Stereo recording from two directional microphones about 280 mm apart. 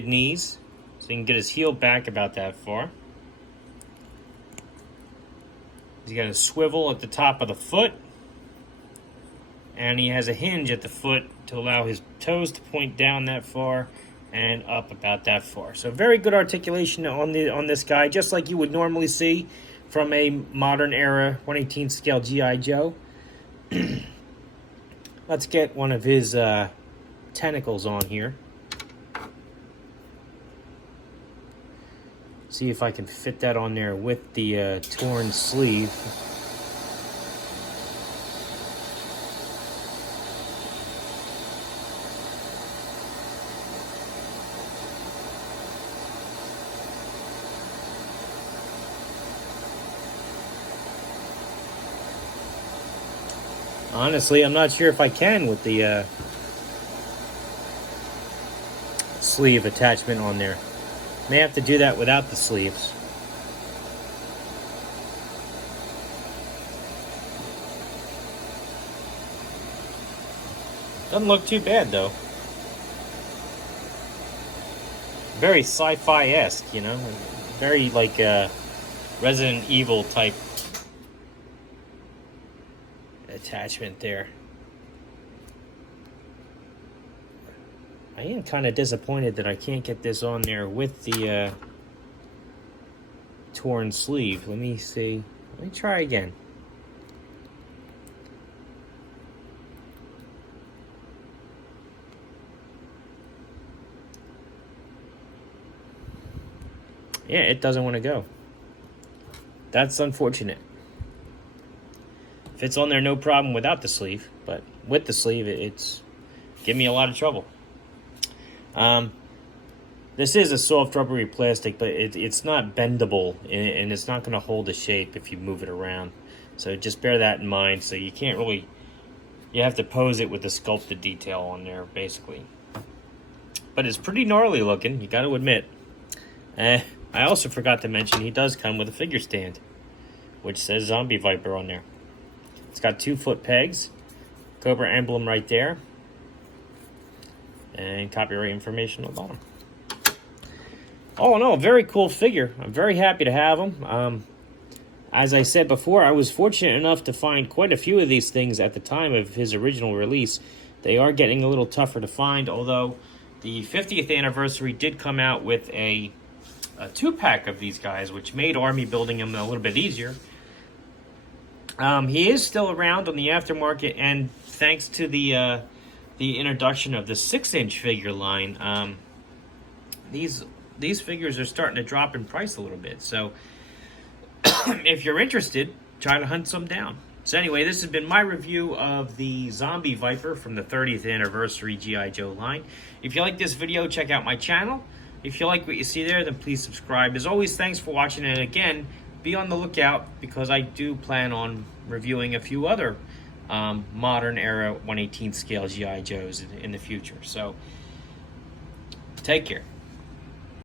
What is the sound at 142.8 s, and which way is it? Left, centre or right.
Speech, centre.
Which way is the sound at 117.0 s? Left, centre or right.
Centre.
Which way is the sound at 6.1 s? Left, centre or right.
Centre.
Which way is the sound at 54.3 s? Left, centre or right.
Centre.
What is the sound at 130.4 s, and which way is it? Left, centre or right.
Speech, right.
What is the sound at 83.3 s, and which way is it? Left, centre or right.
Speech, centre.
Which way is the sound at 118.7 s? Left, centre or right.
Centre.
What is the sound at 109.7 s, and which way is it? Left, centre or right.
Speech, centre.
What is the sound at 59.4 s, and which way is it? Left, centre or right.
Speech, centre.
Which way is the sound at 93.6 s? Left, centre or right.
Centre.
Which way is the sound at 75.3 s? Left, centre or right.
Centre.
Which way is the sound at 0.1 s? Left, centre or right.
Centre.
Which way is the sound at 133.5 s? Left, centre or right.
Centre.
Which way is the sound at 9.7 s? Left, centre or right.
Centre.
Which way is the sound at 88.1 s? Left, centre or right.
Centre.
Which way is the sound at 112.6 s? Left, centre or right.
Centre.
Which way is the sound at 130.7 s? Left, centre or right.
Centre.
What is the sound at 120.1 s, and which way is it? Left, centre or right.
Speech, centre.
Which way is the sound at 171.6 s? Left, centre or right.
Centre.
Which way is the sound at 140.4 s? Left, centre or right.
Centre.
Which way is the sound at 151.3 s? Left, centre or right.
Centre.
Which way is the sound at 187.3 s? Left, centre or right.
Centre.